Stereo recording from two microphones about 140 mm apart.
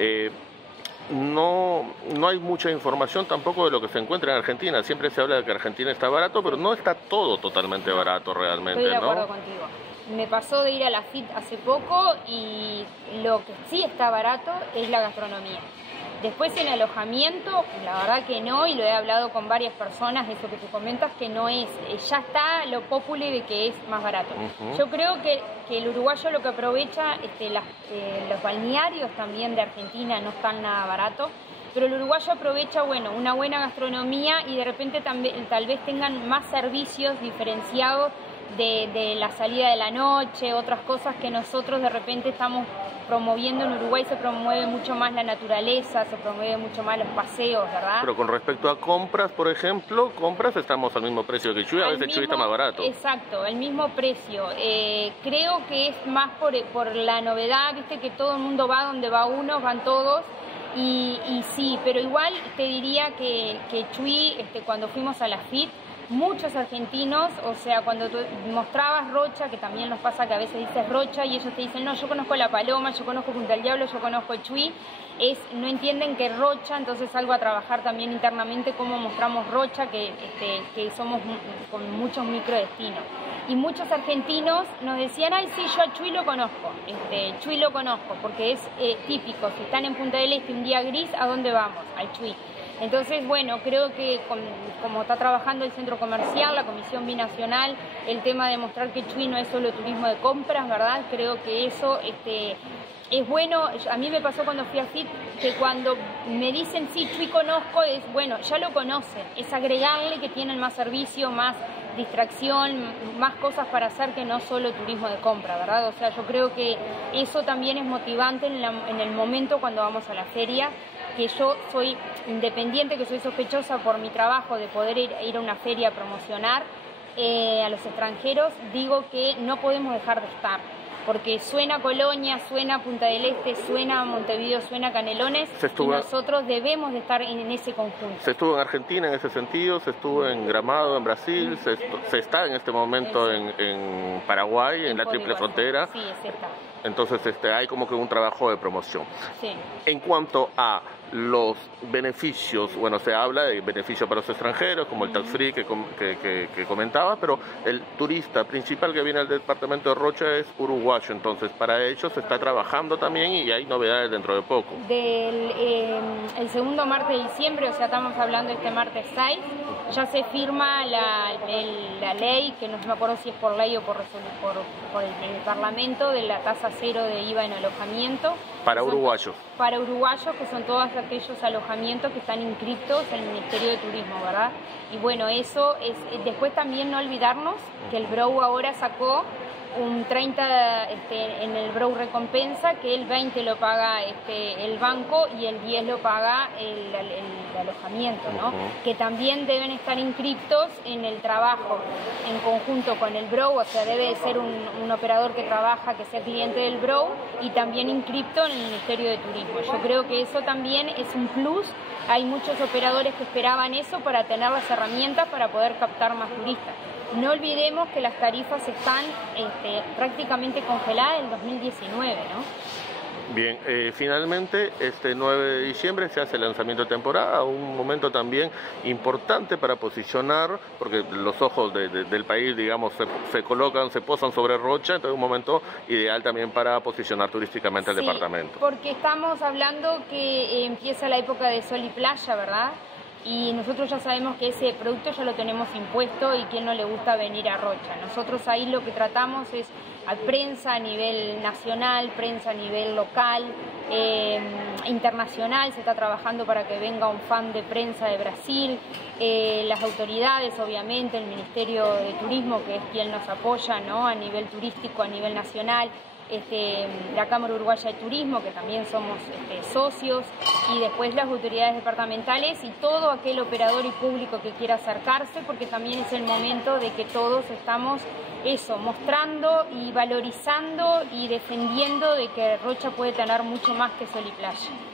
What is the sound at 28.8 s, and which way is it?
A woman's voice, 15° right (ahead or behind).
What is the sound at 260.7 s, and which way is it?
A woman's voice, 50° right (ahead or behind).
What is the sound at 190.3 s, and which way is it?
A woman's voice, 15° right (ahead or behind).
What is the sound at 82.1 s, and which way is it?
A woman's voice, 10° right (ahead or behind).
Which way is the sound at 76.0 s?
10° right (ahead or behind).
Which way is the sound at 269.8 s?
15° right (ahead or behind).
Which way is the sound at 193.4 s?
10° right (ahead or behind).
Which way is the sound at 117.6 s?
10° right (ahead or behind).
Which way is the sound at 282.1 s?
15° right (ahead or behind).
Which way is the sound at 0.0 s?
15° right (ahead or behind).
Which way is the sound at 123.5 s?
10° right (ahead or behind).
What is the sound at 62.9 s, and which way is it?
Speech, 10° right (ahead or behind).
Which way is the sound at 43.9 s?
10° right (ahead or behind).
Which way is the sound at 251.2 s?
15° right (ahead or behind).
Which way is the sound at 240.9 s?
15° right (ahead or behind).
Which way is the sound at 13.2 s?
15° right (ahead or behind).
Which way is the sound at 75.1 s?
55° right (ahead or behind).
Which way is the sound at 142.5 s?
20° right (ahead or behind).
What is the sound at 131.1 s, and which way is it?
A woman's voice, 10° right (ahead or behind).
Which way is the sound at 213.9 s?
15° right (ahead or behind).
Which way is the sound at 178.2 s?
15° right (ahead or behind).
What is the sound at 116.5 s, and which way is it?
A woman's voice, 50° right (ahead or behind).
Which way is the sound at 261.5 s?
55° right (ahead or behind).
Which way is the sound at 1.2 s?
20° right (ahead or behind).